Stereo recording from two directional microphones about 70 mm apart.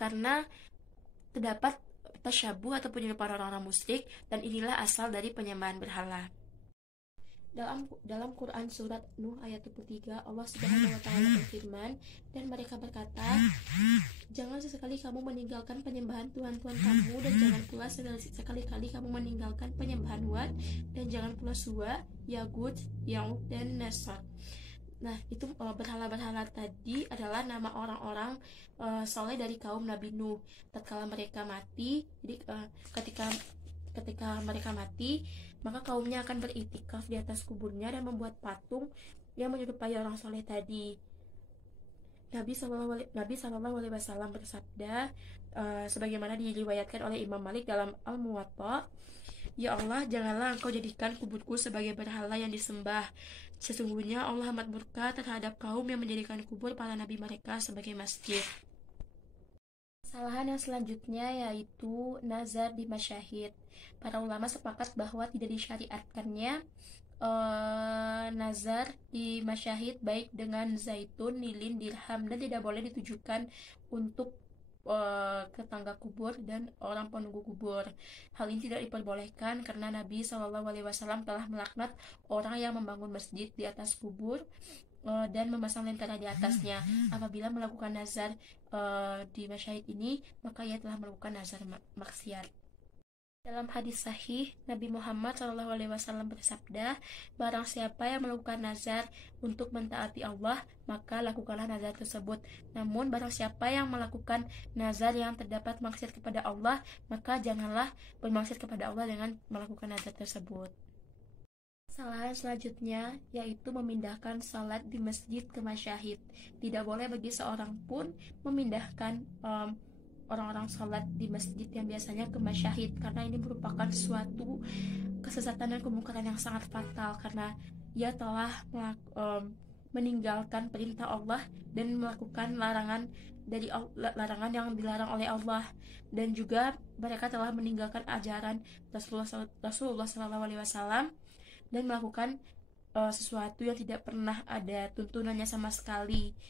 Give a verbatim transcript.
karena terdapat tasyabuh atau penyerupan orang-orang musyrik, dan inilah asal dari penyembahan berhala. Dalam dalam Quran surat Nuh ayat dua puluh tiga, Allah Subhanahu wa taala berfirman, dan mereka berkata, jangan sesekali kamu meninggalkan penyembahan tuhan-tuhan kamu, dan jangan pula sekali-kali kamu meninggalkan penyembahan Wat, dan jangan pula Suwa, Yagut, Ya'uq, dan Nasr. Nah, itu uh, berhala-berhala tadi adalah nama orang-orang uh, soleh dari kaum Nabi Nuh. Tatkala mereka mati, jadi uh, ketika ketika mereka mati, maka kaumnya akan beritikaf di atas kuburnya dan membuat patung yang menyerupai orang soleh tadi. Nabi Shallallahu Alaihi Wasallam bersabda, uh, sebagaimana diriwayatkan oleh Imam Malik dalam Al-Muwatta, ya Allah, janganlah engkau jadikan kuburku sebagai berhala yang disembah. Sesungguhnya Allah amat murka terhadap kaum yang menjadikan kubur para nabi mereka sebagai masjid. Kesalahan yang selanjutnya yaitu nazar di masyahid. Para ulama sepakat bahwa tidak disyariatkannya uh, nazar di masyahid baik dengan zaitun, lilin, dirham, dan tidak boleh ditujukan untuk Uh, ke tangga kubur dan orang penunggu kubur. Hal ini tidak diperbolehkan karena Nabi Shallallahu Alaihi Wasallam telah melaknat orang yang membangun masjid di atas kubur uh, dan memasang lentera di atasnya. Apabila melakukan nazar uh, di masyahid ini, maka ia telah melakukan nazar maksiat. Dalam hadis sahih, Nabi Muhammad shallallahu alaihi wasallam bersabda, barang siapa yang melakukan nazar untuk mentaati Allah, maka lakukanlah nazar tersebut. Namun barang siapa yang melakukan nazar yang terdapat maksiat kepada Allah, maka janganlah bermaksiat kepada Allah dengan melakukan nazar tersebut. Kesalahan selanjutnya yaitu memindahkan salat di masjid ke masyahid. Tidak boleh bagi seorang pun memindahkan um, orang-orang salat di masjid yang biasanya ke masyahid, karena ini merupakan suatu kesesatan dan kemungkaran yang sangat fatal, karena ia telah melak- um, meninggalkan perintah Allah dan melakukan larangan dari larangan yang dilarang oleh Allah, dan juga mereka telah meninggalkan ajaran Rasulullah Rasulullah shallallahu alaihi wasallam dan melakukan uh, sesuatu yang tidak pernah ada tuntunannya sama sekali.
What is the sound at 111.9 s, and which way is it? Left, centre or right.
A woman's voice, right.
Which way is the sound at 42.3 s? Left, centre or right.
Centre.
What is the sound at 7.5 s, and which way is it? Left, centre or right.
A woman's voice, centre.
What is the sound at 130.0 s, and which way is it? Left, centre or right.
A woman's voice, centre.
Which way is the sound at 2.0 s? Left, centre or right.
Right.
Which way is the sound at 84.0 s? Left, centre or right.
Centre.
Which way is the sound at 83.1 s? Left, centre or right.
Centre.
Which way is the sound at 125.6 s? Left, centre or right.
Centre.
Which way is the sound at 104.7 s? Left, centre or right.
Centre.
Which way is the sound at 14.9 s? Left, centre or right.
Centre.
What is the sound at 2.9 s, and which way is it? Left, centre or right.
A woman's voice, right.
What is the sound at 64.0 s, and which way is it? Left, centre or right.
A woman's voice, centre.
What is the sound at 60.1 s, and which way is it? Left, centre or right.
Speech, centre.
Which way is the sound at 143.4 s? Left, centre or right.
Centre.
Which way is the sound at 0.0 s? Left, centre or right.
Right.